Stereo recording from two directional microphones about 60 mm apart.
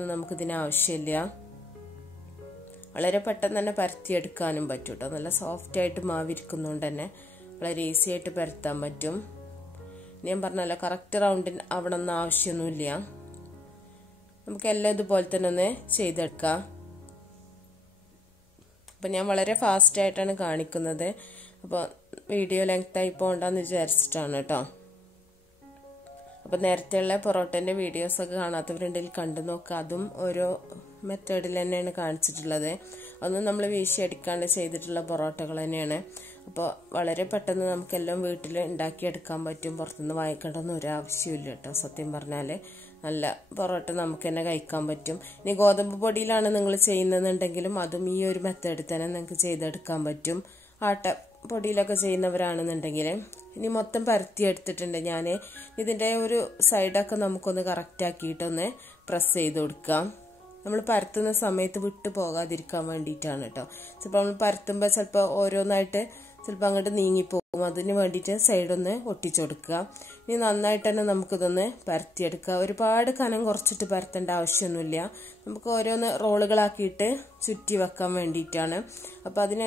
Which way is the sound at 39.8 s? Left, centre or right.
Left.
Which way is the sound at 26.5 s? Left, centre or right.
Left.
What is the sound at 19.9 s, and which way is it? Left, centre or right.
A woman's voice, centre.